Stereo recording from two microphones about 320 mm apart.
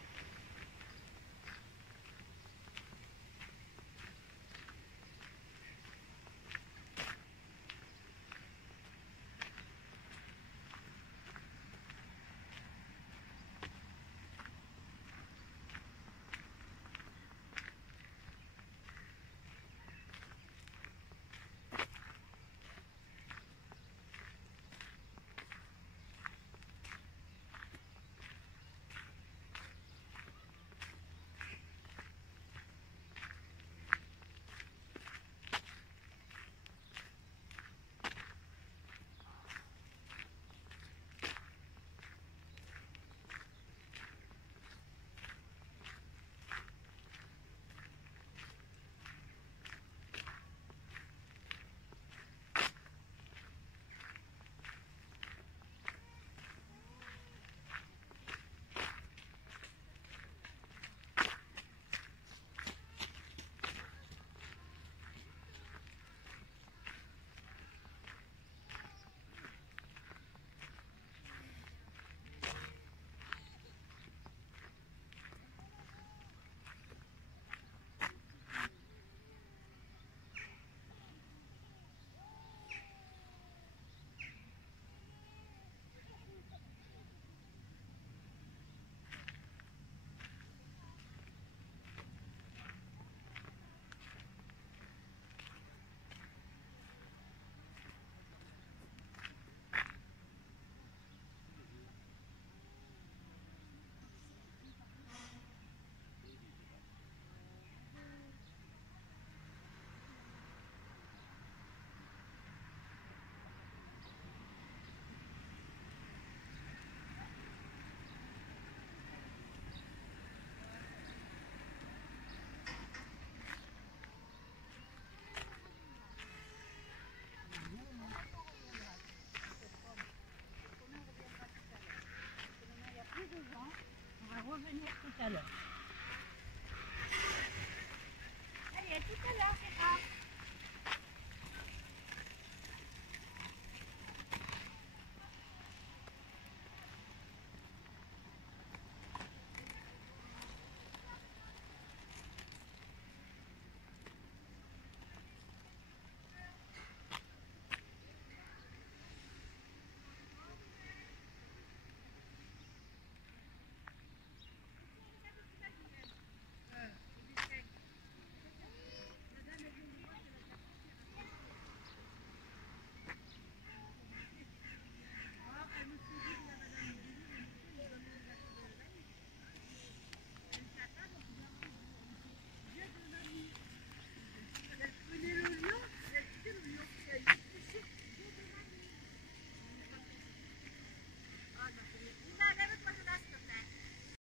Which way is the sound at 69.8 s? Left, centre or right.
Centre.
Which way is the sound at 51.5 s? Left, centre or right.
Centre.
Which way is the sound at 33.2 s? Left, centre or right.
Centre.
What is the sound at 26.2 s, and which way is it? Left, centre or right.
Walk, centre.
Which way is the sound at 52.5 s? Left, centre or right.
Centre.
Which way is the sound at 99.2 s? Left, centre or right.
Centre.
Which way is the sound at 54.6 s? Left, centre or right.
Centre.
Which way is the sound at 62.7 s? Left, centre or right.
Centre.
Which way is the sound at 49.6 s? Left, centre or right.
Centre.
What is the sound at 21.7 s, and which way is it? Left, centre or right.
Walk, centre.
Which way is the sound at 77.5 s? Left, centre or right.
Centre.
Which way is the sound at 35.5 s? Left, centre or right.
Centre.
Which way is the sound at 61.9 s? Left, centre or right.
Centre.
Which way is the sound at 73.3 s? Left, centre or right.
Centre.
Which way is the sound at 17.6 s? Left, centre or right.
Centre.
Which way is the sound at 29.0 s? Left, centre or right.
Centre.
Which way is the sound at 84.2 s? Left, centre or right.
Right.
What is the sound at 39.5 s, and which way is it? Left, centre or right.
Walk, centre.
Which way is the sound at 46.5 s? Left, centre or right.
Centre.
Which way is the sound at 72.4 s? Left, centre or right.
Centre.